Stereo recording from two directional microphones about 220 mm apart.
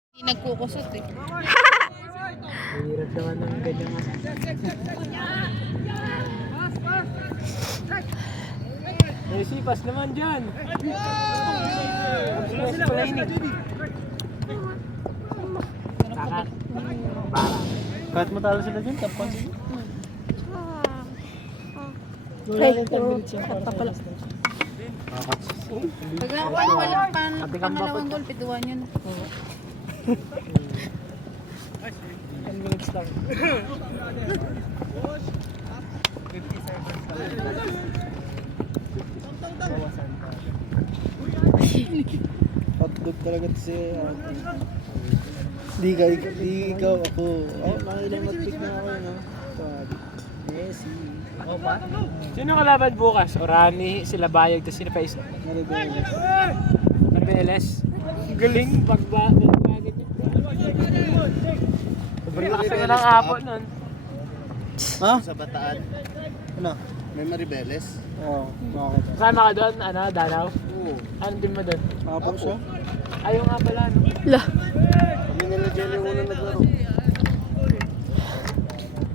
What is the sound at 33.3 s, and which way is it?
Speech, 45° left (ahead or behind).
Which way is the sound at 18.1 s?
5° right (ahead or behind).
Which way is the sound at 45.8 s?
35° right (ahead or behind).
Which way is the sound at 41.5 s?
5° left (ahead or behind).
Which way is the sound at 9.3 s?
20° left (ahead or behind).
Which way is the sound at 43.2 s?
40° right (ahead or behind).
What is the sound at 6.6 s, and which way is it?
Vehicle, 20° left (ahead or behind).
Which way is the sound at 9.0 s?
35° left (ahead or behind).